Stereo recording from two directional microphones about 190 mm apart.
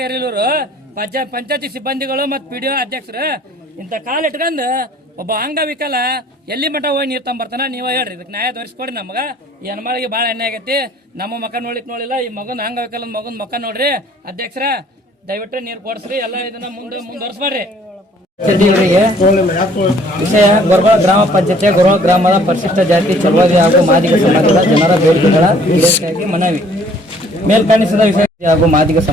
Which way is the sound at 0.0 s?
55° right (ahead or behind).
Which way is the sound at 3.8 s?
45° right (ahead or behind).